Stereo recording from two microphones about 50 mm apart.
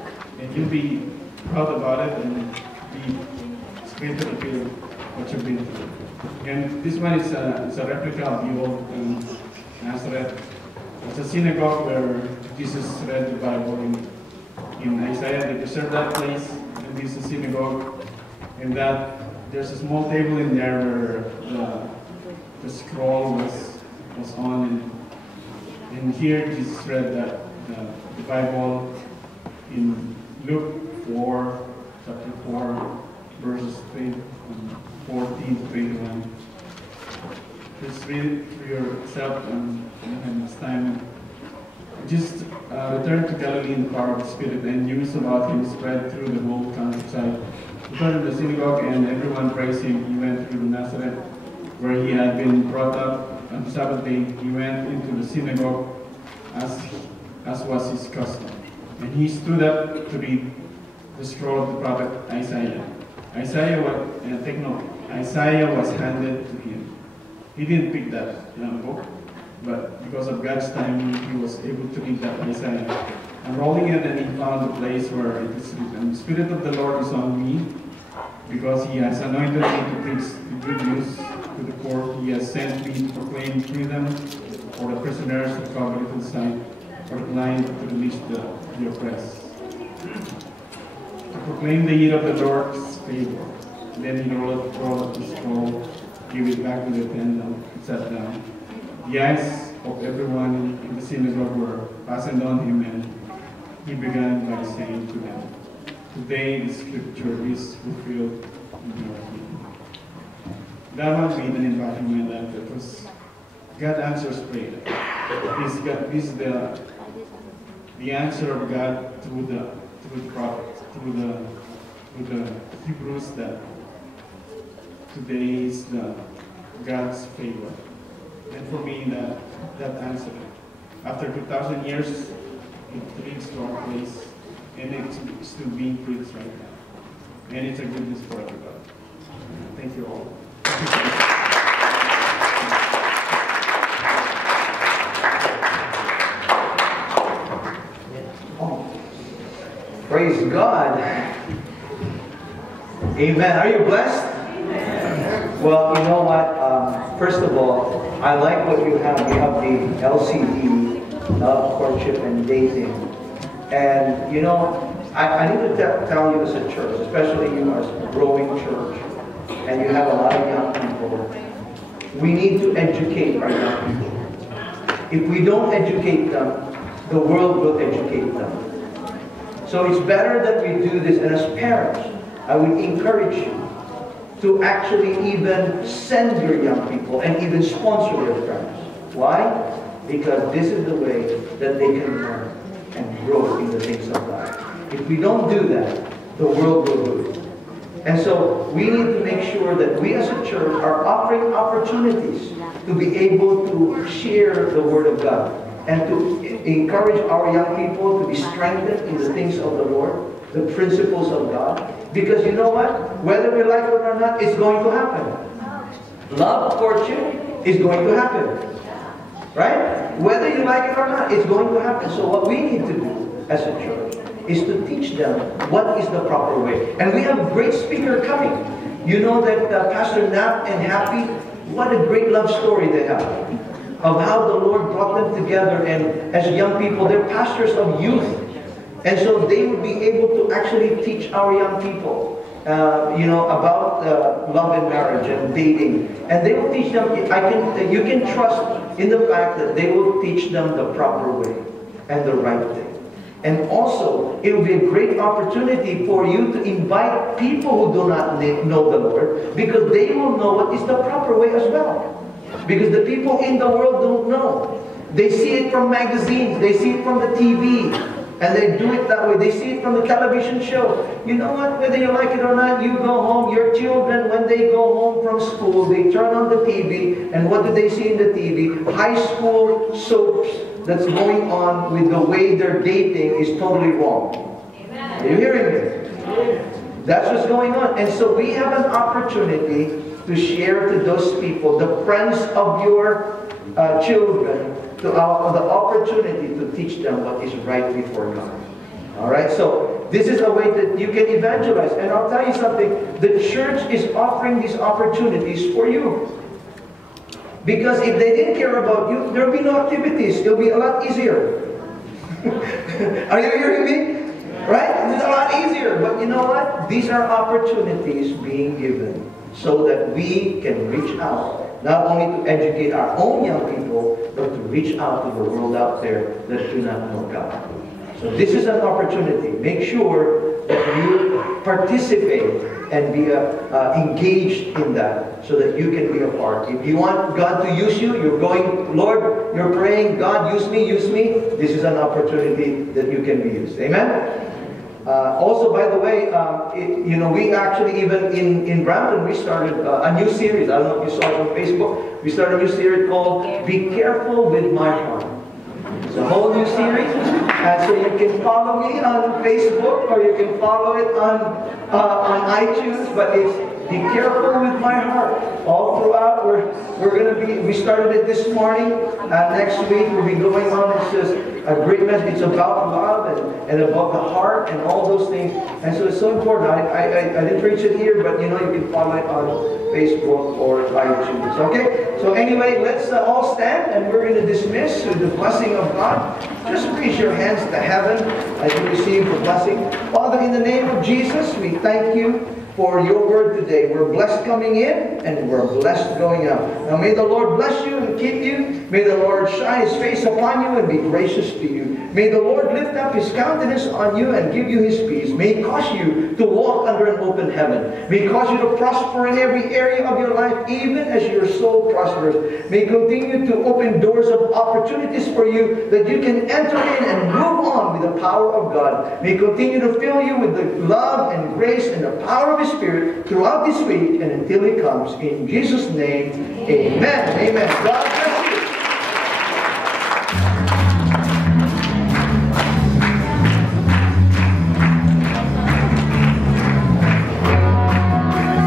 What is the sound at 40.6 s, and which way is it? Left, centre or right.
A man's voice, centre.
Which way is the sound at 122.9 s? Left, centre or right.
Centre.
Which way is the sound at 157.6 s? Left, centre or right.
Centre.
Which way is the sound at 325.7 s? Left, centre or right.
Centre.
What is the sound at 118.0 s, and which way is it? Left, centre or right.
A man's voice, centre.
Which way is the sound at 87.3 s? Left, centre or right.
Centre.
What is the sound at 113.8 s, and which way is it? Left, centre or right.
A man's voice, centre.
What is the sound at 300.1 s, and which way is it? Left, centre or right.
A man's voice, centre.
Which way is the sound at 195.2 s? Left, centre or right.
Centre.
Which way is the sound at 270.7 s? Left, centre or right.
Centre.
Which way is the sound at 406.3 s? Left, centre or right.
Centre.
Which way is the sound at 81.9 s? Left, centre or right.
Centre.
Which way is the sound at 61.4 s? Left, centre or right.
Centre.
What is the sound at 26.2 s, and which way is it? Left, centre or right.
A man's voice, centre.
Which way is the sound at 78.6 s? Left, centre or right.
Centre.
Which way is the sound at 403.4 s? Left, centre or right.
Centre.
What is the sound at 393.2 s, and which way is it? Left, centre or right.
A man's voice, centre.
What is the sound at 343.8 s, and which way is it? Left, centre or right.
A man's voice, centre.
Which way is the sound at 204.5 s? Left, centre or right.
Centre.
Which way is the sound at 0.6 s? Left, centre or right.
Centre.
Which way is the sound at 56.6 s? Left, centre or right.
Left.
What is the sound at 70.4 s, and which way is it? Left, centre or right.
A man's voice, centre.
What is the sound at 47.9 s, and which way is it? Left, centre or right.
A man's voice, centre.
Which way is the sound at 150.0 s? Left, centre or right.
Centre.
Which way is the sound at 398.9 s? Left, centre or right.
Centre.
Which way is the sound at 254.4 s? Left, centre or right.
Centre.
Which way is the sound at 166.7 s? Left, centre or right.
Centre.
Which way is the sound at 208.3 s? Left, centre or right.
Centre.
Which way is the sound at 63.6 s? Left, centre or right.
Centre.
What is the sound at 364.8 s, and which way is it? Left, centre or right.
A man's voice, centre.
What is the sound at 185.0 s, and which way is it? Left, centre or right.
A man's voice, centre.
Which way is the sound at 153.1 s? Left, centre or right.
Centre.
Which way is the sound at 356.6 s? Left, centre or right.
Centre.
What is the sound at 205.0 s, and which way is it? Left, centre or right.
A man's voice, centre.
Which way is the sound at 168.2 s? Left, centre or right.
Centre.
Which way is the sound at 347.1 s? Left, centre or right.
Centre.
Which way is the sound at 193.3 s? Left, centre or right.
Centre.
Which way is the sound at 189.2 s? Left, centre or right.
Centre.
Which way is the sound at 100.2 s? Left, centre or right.
Centre.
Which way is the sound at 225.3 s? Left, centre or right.
Right.